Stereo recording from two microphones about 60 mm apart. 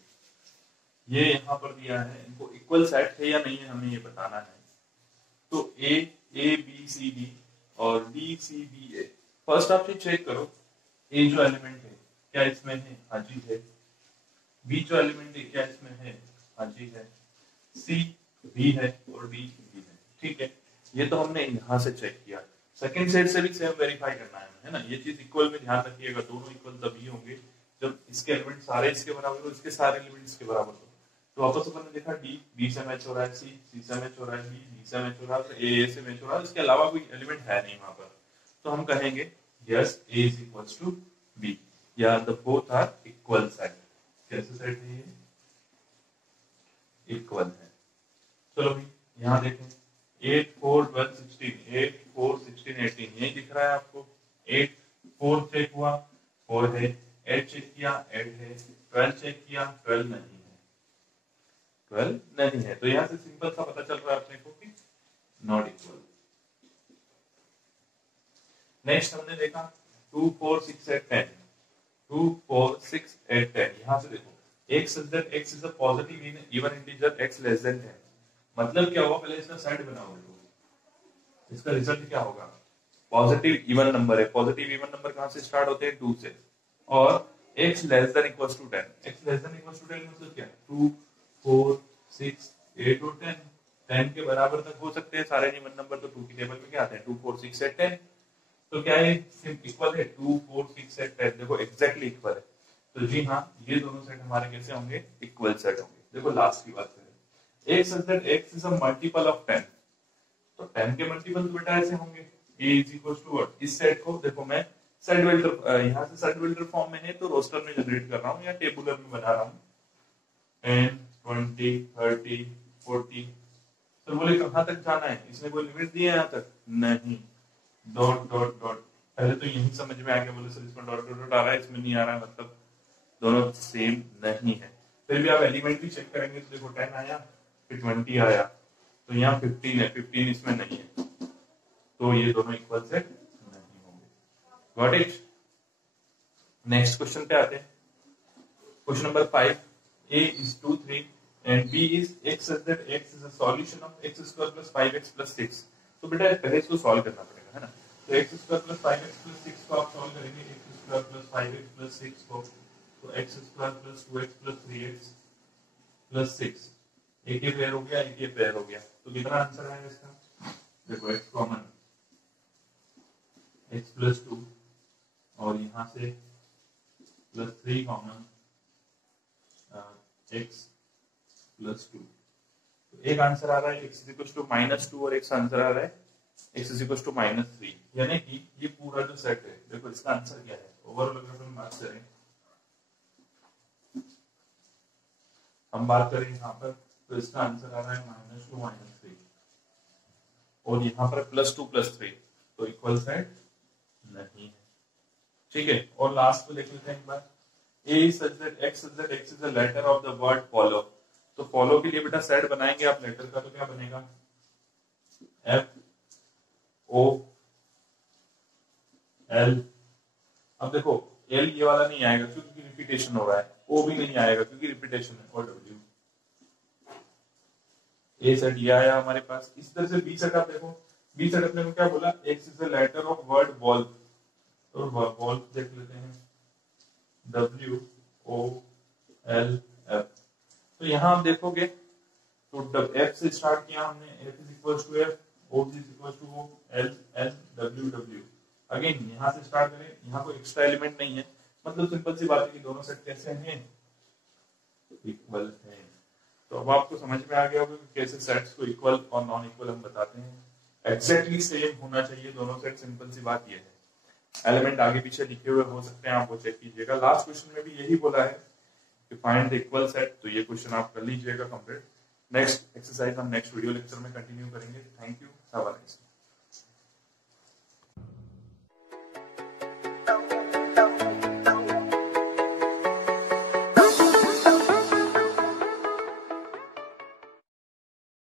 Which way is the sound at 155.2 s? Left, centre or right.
Left.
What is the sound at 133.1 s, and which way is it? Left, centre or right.
A man's voice, left.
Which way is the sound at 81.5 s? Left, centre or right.
Centre.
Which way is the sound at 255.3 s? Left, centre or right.
Left.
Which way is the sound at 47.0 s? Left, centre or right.
Centre.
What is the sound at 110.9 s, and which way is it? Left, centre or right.
A man's voice, left.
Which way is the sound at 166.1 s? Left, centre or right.
Left.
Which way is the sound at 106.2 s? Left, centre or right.
Left.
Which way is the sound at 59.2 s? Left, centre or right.
Centre.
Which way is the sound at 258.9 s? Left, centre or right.
Left.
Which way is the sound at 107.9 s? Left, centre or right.
Left.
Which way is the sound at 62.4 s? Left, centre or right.
Centre.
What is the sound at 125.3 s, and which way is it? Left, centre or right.
A man's voice, left.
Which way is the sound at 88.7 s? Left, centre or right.
Centre.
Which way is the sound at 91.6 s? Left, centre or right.
Centre.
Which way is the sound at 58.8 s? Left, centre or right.
Centre.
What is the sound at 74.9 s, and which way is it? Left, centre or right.
A man's voice, centre.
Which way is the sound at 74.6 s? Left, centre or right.
Centre.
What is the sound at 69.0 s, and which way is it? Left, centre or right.
A man's voice, centre.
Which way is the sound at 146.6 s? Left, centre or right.
Left.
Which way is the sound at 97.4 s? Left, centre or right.
Centre.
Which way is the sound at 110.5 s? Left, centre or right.
Left.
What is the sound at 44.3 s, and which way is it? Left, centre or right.
A man's voice, centre.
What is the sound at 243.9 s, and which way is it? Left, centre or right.
A man's voice, left.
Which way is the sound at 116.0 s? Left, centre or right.
Left.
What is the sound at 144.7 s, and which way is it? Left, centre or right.
A man's voice, left.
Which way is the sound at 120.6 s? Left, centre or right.
Left.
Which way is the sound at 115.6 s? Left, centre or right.
Left.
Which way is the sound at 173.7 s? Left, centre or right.
Left.